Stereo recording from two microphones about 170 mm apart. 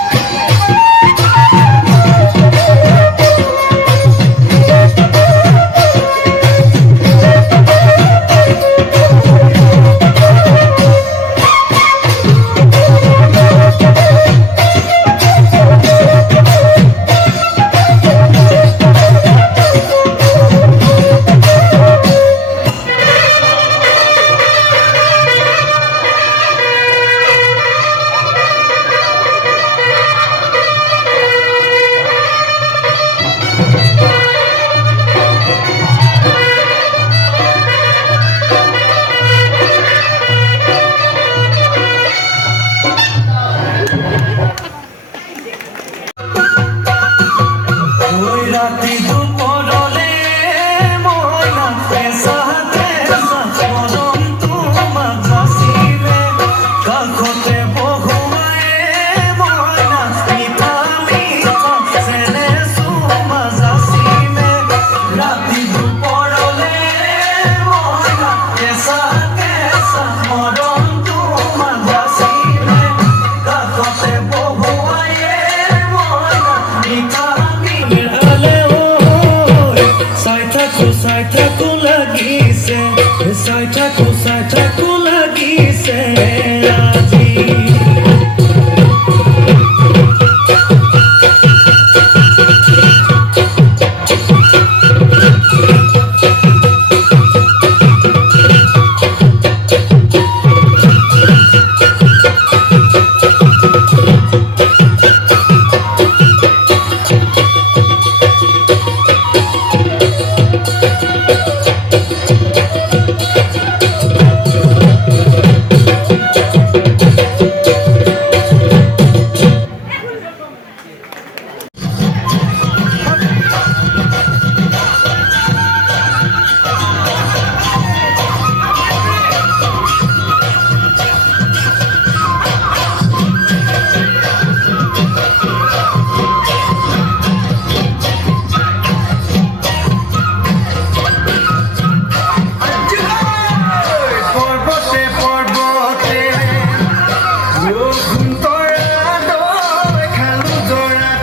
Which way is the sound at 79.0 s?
30° right (ahead or behind).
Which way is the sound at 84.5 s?
30° right (ahead or behind).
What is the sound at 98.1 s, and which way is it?
Music, 35° right (ahead or behind).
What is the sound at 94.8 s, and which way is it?
Music, 35° right (ahead or behind).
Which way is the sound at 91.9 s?
35° right (ahead or behind).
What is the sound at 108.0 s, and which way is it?
Music, 30° right (ahead or behind).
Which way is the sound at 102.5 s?
30° right (ahead or behind).